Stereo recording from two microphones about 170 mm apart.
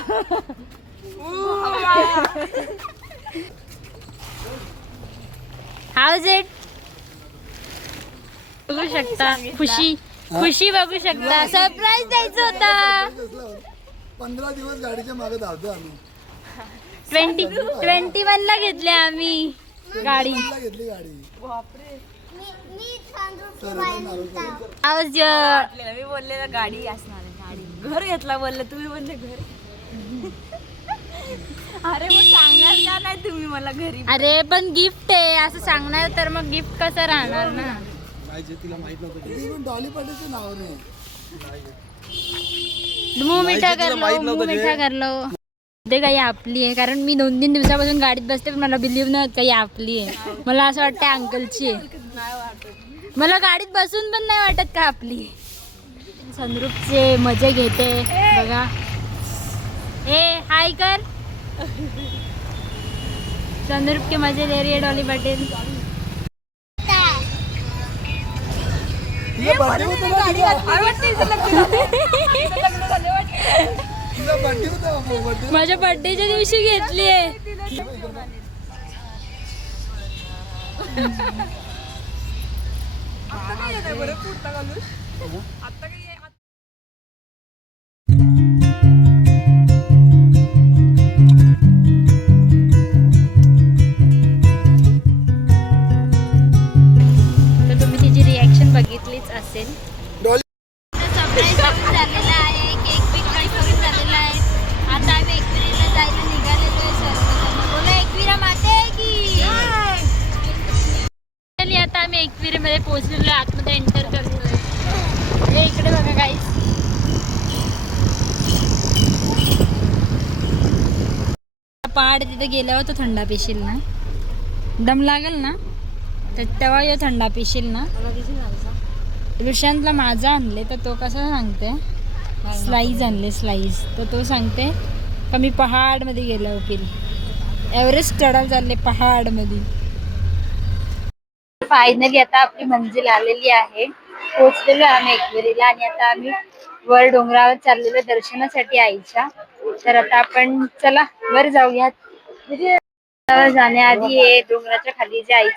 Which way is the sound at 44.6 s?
5° left (ahead or behind).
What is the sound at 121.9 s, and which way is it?
Speech, 35° right (ahead or behind).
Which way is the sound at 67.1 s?
20° right (ahead or behind).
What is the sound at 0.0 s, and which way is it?
Speech, 50° left (ahead or behind).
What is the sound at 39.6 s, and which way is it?
Speech, 50° right (ahead or behind).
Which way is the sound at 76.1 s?
30° right (ahead or behind).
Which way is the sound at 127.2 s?
35° right (ahead or behind).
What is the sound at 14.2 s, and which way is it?
A man's voice, 25° right (ahead or behind).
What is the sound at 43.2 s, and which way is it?
Speech, 5° right (ahead or behind).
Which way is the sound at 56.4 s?
20° right (ahead or behind).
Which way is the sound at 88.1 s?
Centre (ahead or behind).